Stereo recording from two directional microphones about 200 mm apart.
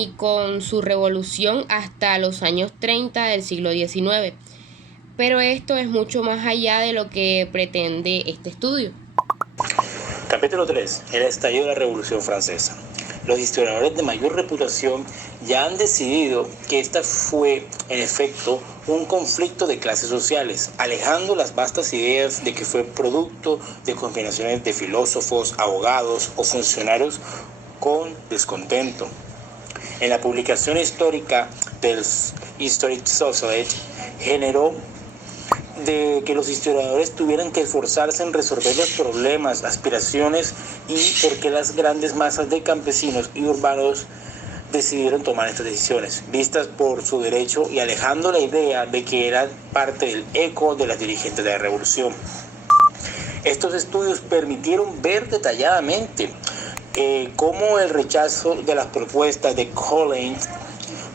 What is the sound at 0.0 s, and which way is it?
Speech, 35° right (ahead or behind).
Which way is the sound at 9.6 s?
10° right (ahead or behind).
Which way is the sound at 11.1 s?
15° right (ahead or behind).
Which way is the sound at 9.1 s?
Centre (ahead or behind).